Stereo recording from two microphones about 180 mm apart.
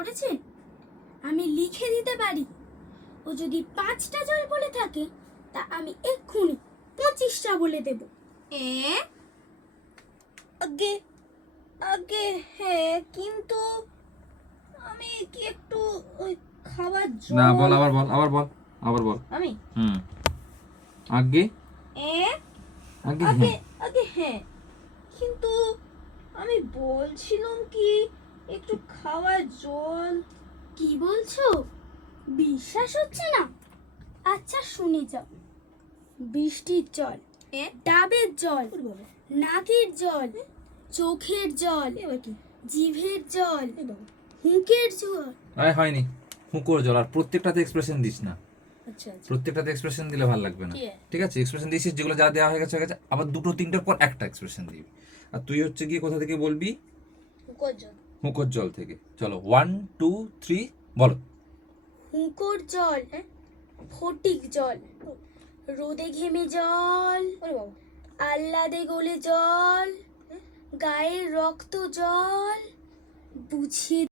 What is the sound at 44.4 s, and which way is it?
A woman's voice, 20° left (ahead or behind).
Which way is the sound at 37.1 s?
45° left (ahead or behind).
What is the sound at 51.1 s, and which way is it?
Speech, 60° right (ahead or behind).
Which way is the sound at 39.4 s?
65° left (ahead or behind).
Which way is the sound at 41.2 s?
25° left (ahead or behind).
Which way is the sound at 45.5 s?
50° right (ahead or behind).